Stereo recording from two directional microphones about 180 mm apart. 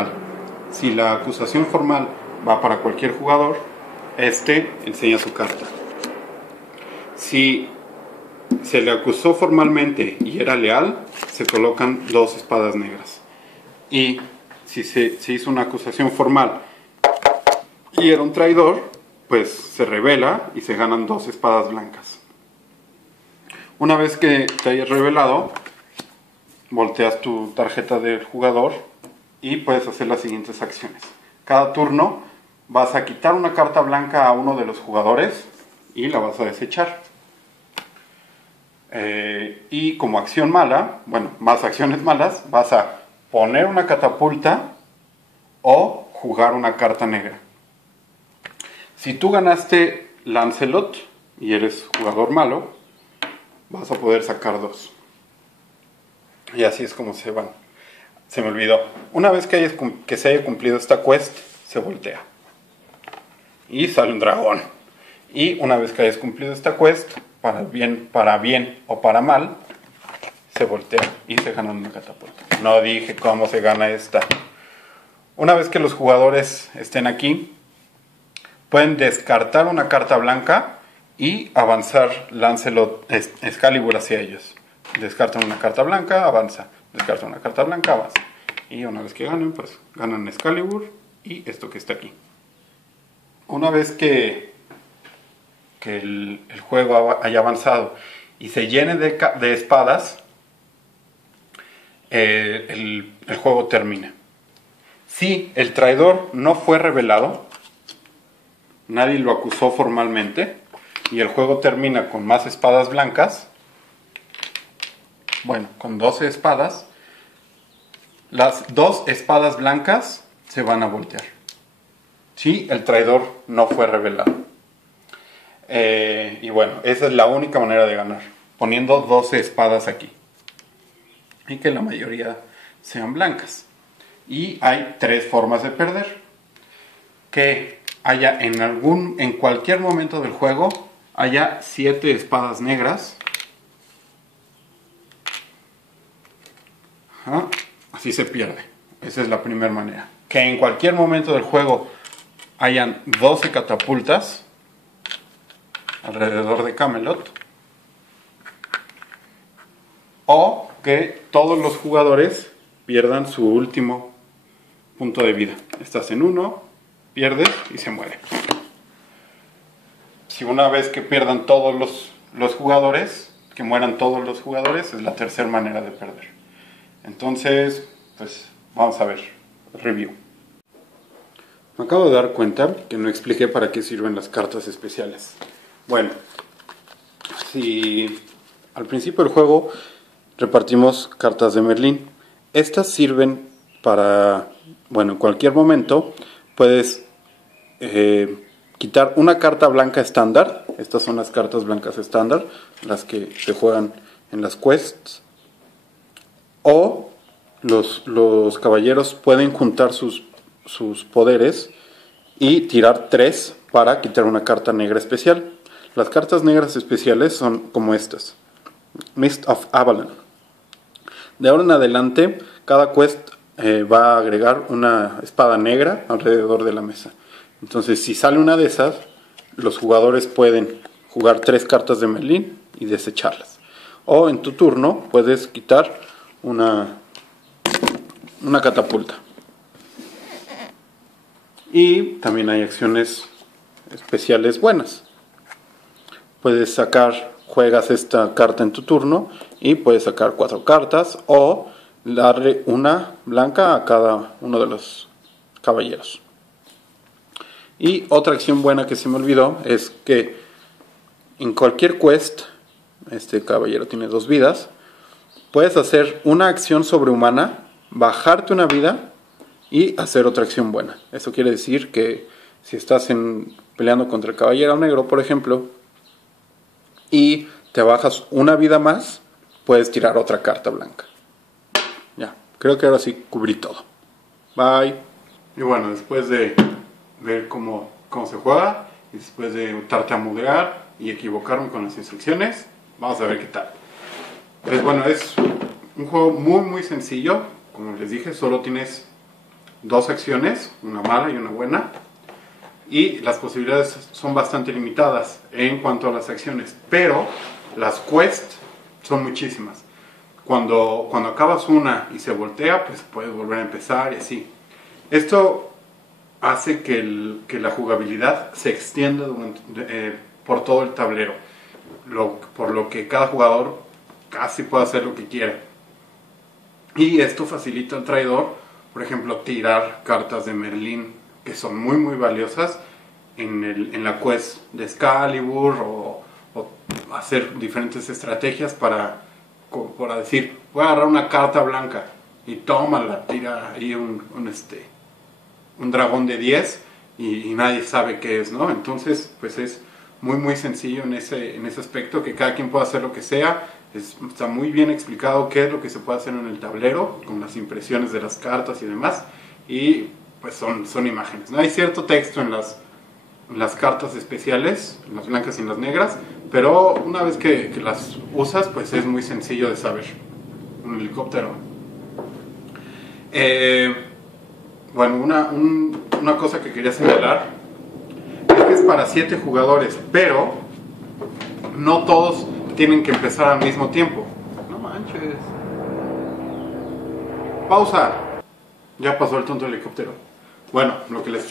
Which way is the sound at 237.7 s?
Centre (ahead or behind).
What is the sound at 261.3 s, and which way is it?
Speech, centre (ahead or behind).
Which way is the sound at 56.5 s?
Centre (ahead or behind).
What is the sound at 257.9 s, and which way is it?
Speech, 5° left (ahead or behind).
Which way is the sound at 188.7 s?
Centre (ahead or behind).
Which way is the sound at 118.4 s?
15° right (ahead or behind).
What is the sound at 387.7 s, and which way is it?
Speech, centre (ahead or behind).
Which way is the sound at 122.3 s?
20° right (ahead or behind).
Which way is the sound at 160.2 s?
10° right (ahead or behind).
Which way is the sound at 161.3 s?
5° right (ahead or behind).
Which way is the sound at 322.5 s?
Centre (ahead or behind).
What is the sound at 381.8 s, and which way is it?
Speech, 5° right (ahead or behind).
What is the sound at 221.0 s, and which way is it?
Speech, centre (ahead or behind).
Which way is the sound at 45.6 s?
10° right (ahead or behind).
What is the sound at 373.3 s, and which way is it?
Speech, centre (ahead or behind).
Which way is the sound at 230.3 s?
Centre (ahead or behind).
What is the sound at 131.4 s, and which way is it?
Speech, 10° right (ahead or behind).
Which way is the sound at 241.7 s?
10° left (ahead or behind).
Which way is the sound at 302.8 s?
Centre (ahead or behind).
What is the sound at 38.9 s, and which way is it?
Speech, 10° right (ahead or behind).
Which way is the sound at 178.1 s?
20° right (ahead or behind).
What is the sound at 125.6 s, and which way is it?
Speech, 15° right (ahead or behind).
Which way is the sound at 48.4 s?
10° right (ahead or behind).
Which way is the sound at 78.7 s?
Centre (ahead or behind).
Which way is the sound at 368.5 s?
Centre (ahead or behind).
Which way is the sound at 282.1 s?
Centre (ahead or behind).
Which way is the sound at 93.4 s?
5° right (ahead or behind).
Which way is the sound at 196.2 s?
Centre (ahead or behind).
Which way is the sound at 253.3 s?
Centre (ahead or behind).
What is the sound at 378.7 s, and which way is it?
Speech, 5° right (ahead or behind).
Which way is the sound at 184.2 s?
Centre (ahead or behind).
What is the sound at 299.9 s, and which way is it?
Speech, centre (ahead or behind).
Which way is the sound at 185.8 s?
15° right (ahead or behind).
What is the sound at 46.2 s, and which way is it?
Speech, 5° right (ahead or behind).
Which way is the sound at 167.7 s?
10° right (ahead or behind).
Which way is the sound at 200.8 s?
15° left (ahead or behind).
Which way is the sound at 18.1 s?
5° right (ahead or behind).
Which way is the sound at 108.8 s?
5° right (ahead or behind).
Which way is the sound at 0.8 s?
15° right (ahead or behind).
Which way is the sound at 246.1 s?
Centre (ahead or behind).